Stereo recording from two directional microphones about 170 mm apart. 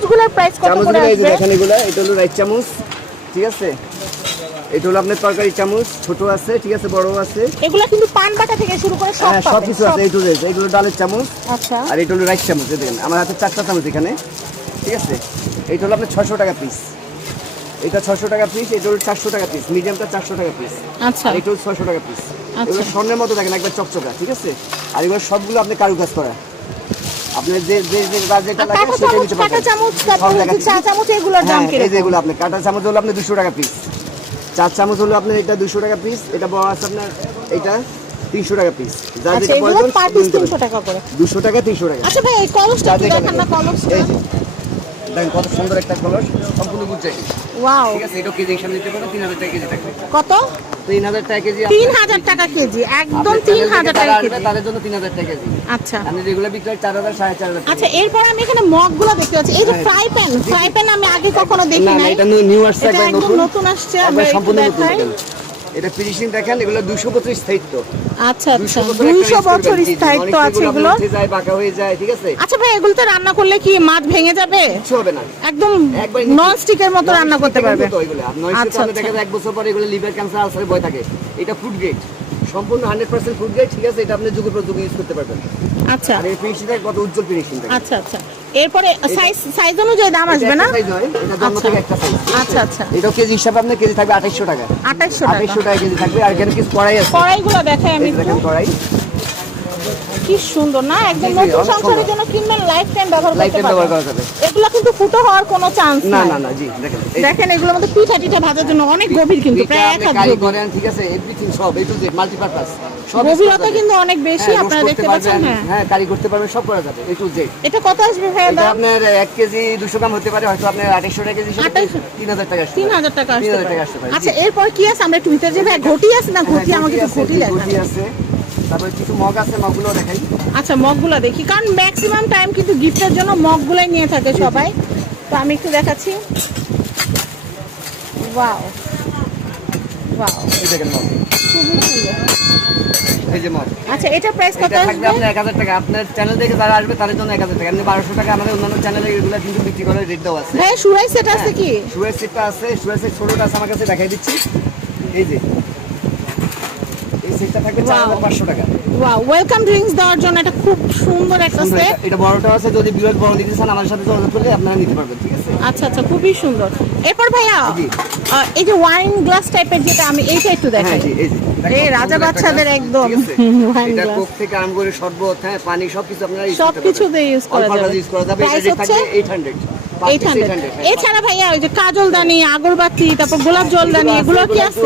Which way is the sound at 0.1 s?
5° right (ahead or behind).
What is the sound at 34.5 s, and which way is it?
Speech, 20° left (ahead or behind).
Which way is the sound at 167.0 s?
30° right (ahead or behind).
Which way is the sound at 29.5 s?
20° right (ahead or behind).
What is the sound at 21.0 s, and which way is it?
A woman's voice, 30° right (ahead or behind).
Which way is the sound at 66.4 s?
Centre (ahead or behind).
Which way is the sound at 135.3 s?
10° right (ahead or behind).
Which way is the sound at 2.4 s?
30° left (ahead or behind).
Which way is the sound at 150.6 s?
30° right (ahead or behind).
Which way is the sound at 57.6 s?
40° right (ahead or behind).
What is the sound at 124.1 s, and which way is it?
Speech, 25° right (ahead or behind).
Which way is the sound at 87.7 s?
45° right (ahead or behind).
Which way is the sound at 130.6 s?
35° right (ahead or behind).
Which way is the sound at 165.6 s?
40° right (ahead or behind).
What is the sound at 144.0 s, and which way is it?
Speech, 15° right (ahead or behind).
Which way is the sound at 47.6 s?
25° right (ahead or behind).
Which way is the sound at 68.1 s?
30° right (ahead or behind).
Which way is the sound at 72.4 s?
25° right (ahead or behind).